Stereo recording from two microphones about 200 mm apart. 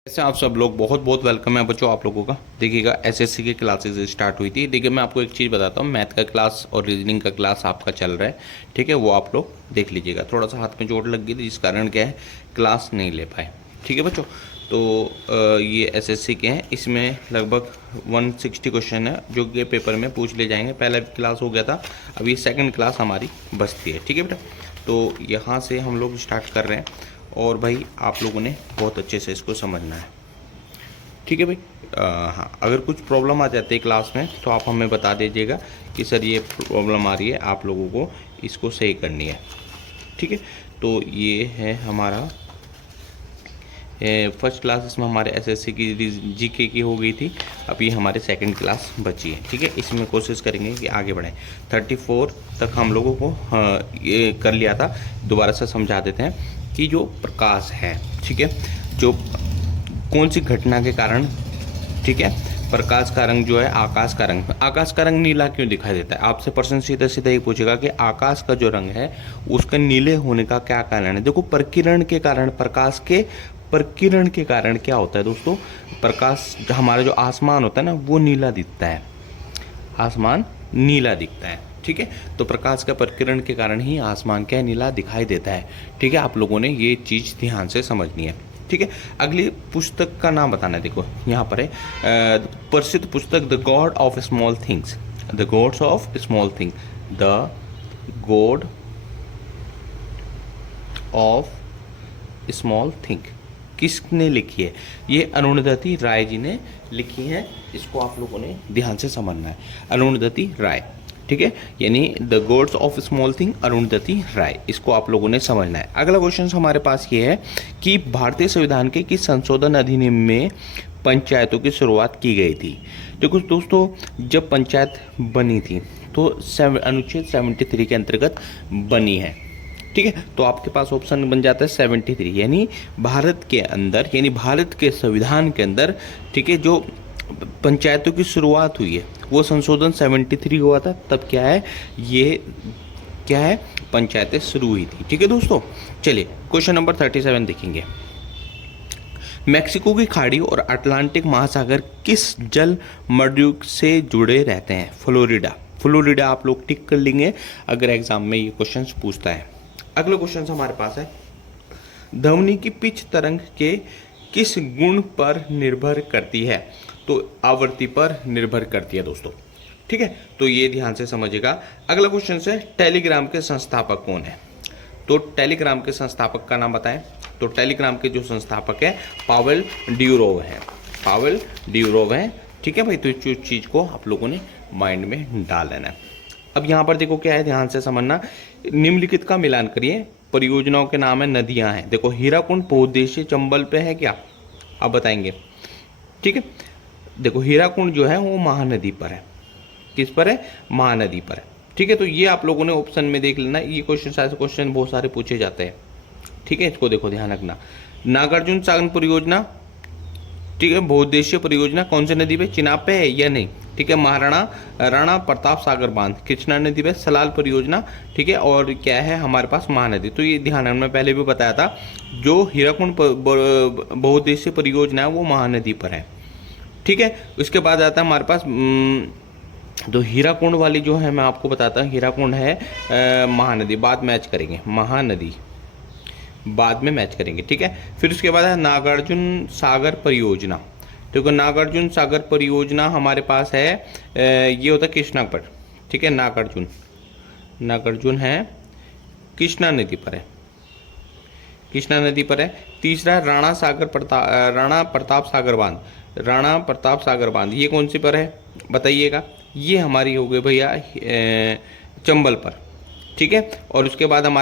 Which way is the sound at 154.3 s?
60° left (ahead or behind).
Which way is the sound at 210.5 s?
55° left (ahead or behind).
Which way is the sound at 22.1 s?
55° left (ahead or behind).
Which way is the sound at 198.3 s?
50° left (ahead or behind).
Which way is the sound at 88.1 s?
60° left (ahead or behind).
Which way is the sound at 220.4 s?
55° left (ahead or behind).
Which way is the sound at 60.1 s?
60° left (ahead or behind).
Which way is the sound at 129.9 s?
35° left (ahead or behind).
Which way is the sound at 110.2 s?
55° left (ahead or behind).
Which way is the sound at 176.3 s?
60° left (ahead or behind).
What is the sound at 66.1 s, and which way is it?
A man's voice, 60° left (ahead or behind).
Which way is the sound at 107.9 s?
40° left (ahead or behind).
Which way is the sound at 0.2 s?
55° left (ahead or behind).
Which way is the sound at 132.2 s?
55° left (ahead or behind).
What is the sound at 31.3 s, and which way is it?
Speech, 50° left (ahead or behind).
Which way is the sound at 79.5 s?
55° left (ahead or behind).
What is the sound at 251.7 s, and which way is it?
A man's voice, 50° left (ahead or behind).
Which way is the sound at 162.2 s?
55° left (ahead or behind).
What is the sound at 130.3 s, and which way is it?
Speech, 55° left (ahead or behind).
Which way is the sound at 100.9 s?
55° left (ahead or behind).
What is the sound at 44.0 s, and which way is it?
Speech, 55° left (ahead or behind).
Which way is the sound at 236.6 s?
50° left (ahead or behind).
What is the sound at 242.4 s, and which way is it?
A man's voice, 50° left (ahead or behind).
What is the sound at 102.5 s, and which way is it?
Speech, 55° left (ahead or behind).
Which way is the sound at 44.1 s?
50° left (ahead or behind).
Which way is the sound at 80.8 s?
60° left (ahead or behind).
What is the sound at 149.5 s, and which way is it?
Speech, 55° left (ahead or behind).